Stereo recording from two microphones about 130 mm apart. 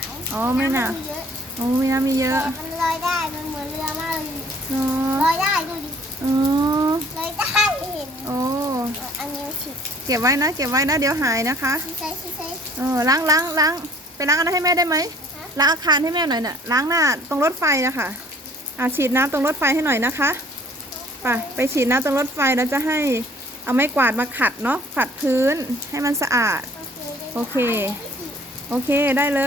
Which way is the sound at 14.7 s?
30° right (ahead or behind).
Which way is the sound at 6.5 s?
30° right (ahead or behind).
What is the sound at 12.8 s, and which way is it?
Speech, 25° right (ahead or behind).